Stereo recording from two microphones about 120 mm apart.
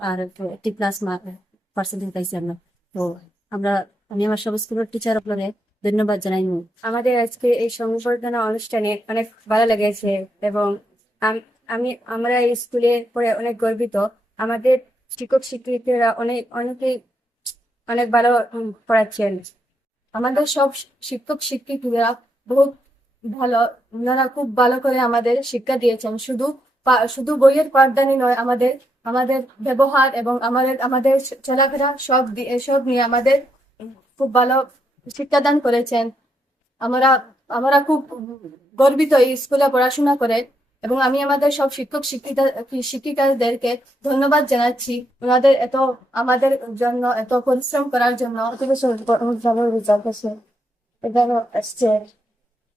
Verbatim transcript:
আর eighty plus percentage পাইছি আমরা। তো আমরা আমি আমার সব স্কুলের টিচার আপনারে ধন্যবাদ জানাই। আমাদের আজকে এই সংবর্ধনা অনুষ্ঠানে অনেক ভালো লেগেছে এবং আমি আমরা এই স্কুলে পড়ে অনেক গর্বিত। আমাদের শিক্ষক শিক্ষিকারা অনেক অনেকেই অনেক ভালো পড়াচ্ছেন। আমাদের সব শিক্ষক শিক্ষিকারা বহুত ভালো, ওনারা খুব ভালো করে আমাদের শিক্ষা দিয়েছেন। শুধু শুধু বইয়ের পাঠদানি নয়, আমাদের আমাদের ব্যবহার এবং আমাদের আমাদের চলাফেরা সব এসব নিয়ে আমাদের খুব ভালো শিক্ষাদান করেছেন। আমরা আমরা খুব গর্বিত এই স্কুলে পড়াশোনা করে এবং আমি আমাদের সব শিক্ষক শিক্ষিকা শিক্ষিকাদেরকে ধন্যবাদ জানাচ্ছি ওনাদের এত আমাদের জন্য এত পরিশ্রম করার জন্য।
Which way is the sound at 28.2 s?
20° right (ahead or behind).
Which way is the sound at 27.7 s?
20° left (ahead or behind).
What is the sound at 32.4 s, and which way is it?
Speech, 40° left (ahead or behind).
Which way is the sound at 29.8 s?
15° right (ahead or behind).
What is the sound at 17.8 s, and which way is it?
Speech, 30° left (ahead or behind).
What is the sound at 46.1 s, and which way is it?
A woman's voice, 10° right (ahead or behind).